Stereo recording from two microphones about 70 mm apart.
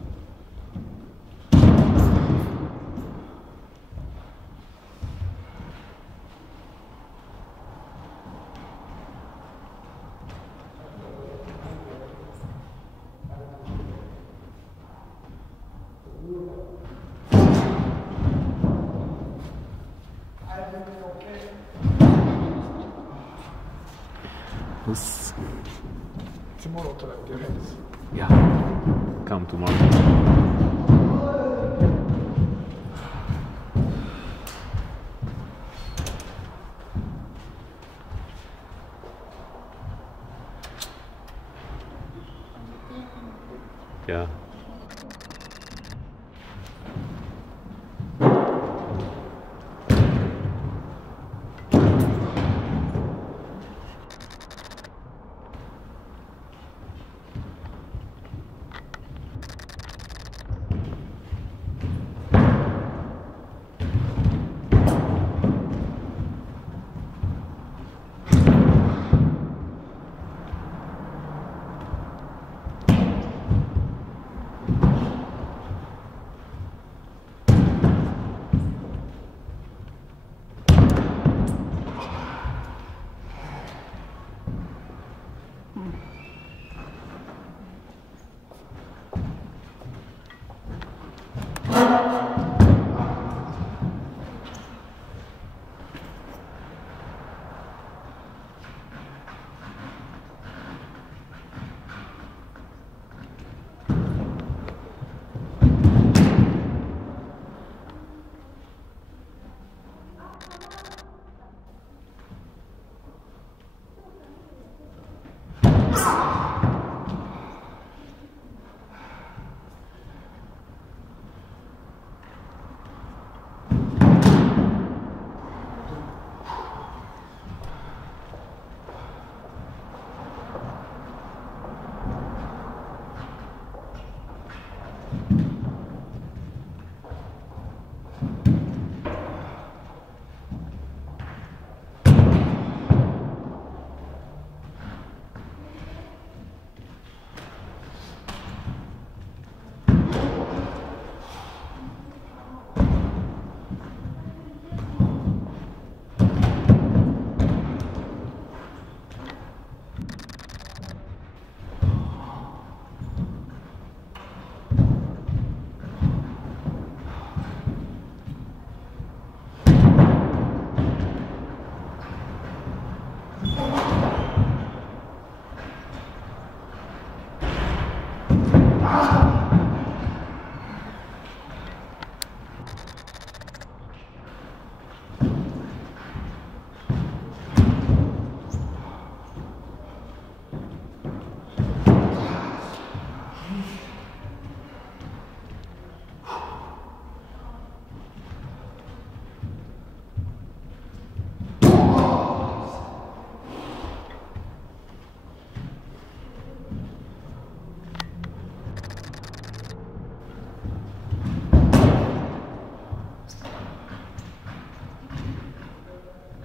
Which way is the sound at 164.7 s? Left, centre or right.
Centre.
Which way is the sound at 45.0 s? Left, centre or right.
Centre.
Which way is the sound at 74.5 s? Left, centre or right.
Centre.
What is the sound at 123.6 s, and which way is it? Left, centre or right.
Music, centre.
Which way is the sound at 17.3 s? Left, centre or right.
Centre.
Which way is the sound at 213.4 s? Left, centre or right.
Centre.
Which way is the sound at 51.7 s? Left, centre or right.
Centre.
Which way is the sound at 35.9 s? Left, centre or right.
Centre.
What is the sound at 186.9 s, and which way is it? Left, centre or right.
Music, centre.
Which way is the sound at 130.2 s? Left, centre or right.
Centre.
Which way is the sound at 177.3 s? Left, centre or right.
Centre.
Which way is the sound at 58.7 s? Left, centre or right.
Centre.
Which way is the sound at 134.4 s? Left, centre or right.
Centre.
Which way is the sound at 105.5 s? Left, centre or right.
Centre.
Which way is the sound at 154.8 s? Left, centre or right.
Centre.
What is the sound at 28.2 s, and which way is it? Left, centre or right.
Speech, centre.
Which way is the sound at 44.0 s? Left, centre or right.
Centre.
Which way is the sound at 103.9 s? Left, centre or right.
Centre.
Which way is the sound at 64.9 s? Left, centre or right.
Centre.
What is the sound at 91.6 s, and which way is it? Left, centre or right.
Music, centre.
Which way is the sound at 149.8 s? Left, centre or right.
Centre.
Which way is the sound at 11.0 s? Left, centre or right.
Centre.